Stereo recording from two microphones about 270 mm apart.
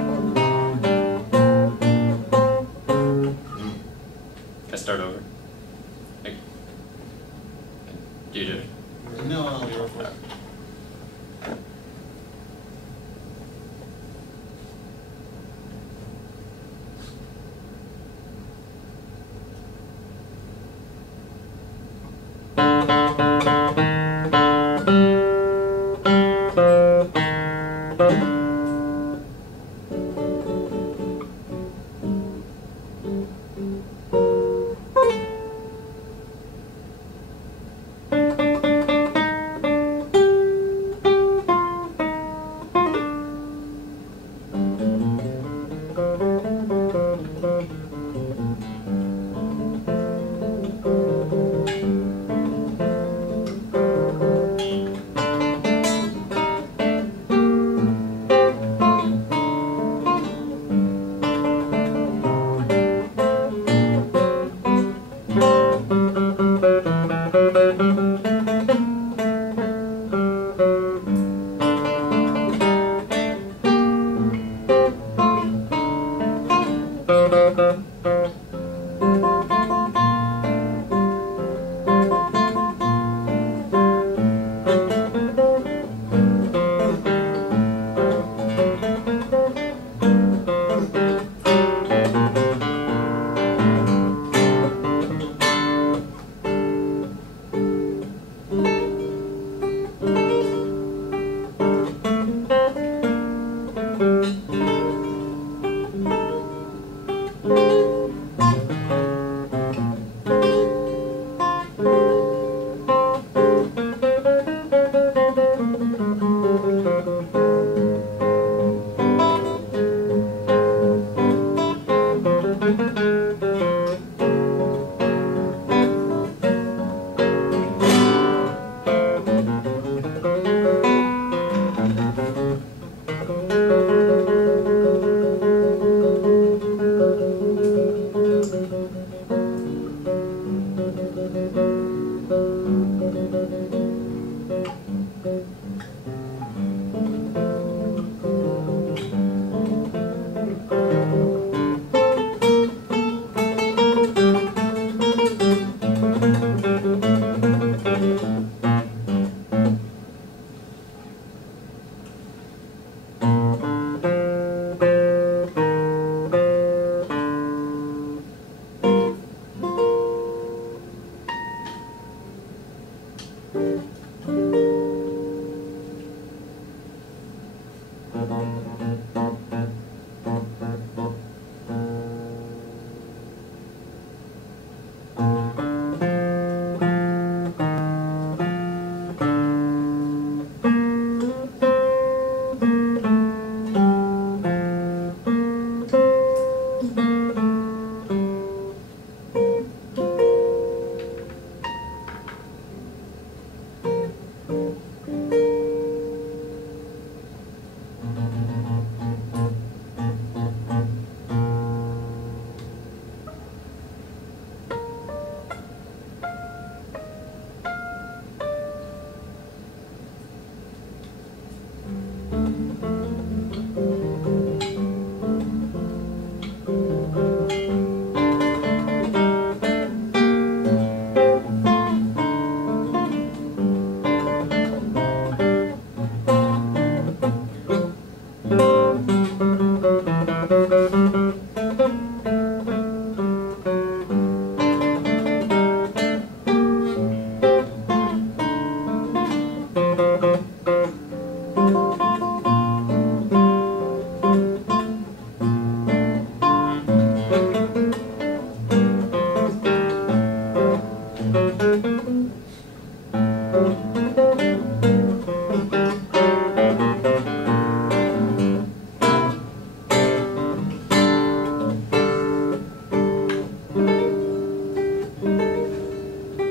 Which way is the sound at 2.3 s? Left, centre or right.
Centre.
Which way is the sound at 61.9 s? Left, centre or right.
Centre.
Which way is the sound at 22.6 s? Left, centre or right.
Centre.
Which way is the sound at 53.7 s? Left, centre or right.
Centre.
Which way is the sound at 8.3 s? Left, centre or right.
Centre.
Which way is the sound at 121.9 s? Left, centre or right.
Centre.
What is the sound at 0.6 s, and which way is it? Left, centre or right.
Guitar, centre.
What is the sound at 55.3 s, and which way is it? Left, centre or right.
Music, centre.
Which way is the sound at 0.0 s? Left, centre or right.
Centre.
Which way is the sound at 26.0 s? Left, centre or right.
Centre.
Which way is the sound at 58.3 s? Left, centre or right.
Centre.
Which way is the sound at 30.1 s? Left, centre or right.
Left.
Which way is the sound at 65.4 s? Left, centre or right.
Centre.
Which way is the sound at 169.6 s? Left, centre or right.
Left.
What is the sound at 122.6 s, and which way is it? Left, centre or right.
Music, centre.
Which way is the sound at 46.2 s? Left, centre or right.
Centre.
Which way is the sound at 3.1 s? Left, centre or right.
Centre.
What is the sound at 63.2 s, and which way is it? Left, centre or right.
Music, centre.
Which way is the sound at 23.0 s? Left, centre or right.
Centre.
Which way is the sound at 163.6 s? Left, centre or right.
Centre.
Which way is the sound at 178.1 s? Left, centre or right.
Left.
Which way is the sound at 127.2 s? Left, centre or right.
Centre.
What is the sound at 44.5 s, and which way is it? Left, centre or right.
Music, left.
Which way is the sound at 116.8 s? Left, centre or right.
Centre.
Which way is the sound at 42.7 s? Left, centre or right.
Centre.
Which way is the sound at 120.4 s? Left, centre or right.
Centre.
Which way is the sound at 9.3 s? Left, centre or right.
Left.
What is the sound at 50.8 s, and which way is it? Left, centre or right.
Guitar, centre.